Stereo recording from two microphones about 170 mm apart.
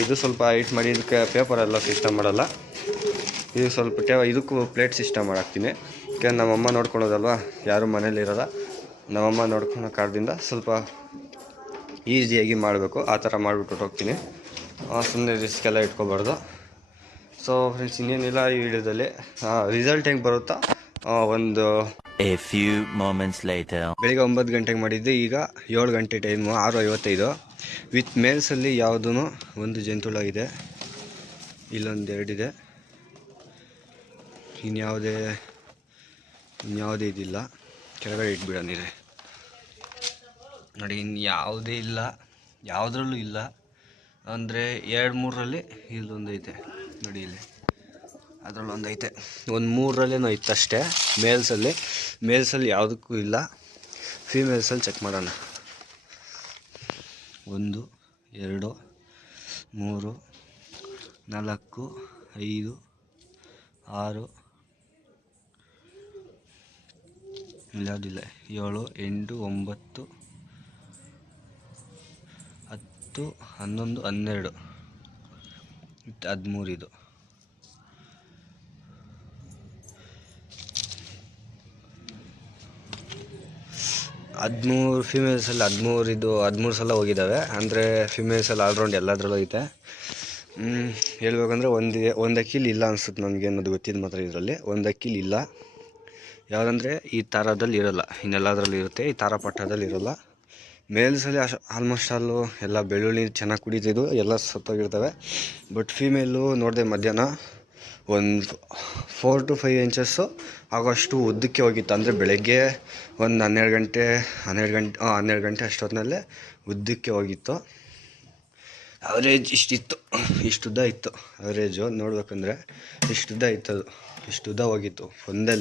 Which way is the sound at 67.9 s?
5° right (ahead or behind).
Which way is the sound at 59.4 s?
10° right (ahead or behind).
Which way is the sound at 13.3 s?
Centre (ahead or behind).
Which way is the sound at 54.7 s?
15° right (ahead or behind).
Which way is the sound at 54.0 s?
15° right (ahead or behind).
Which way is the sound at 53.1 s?
20° right (ahead or behind).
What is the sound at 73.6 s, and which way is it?
Speech, centre (ahead or behind).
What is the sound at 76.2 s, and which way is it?
Speech, centre (ahead or behind).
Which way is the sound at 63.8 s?
10° right (ahead or behind).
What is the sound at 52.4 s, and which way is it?
Speech, 40° right (ahead or behind).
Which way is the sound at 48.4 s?
15° right (ahead or behind).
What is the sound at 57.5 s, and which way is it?
A man's voice, centre (ahead or behind).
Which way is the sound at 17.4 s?
20° right (ahead or behind).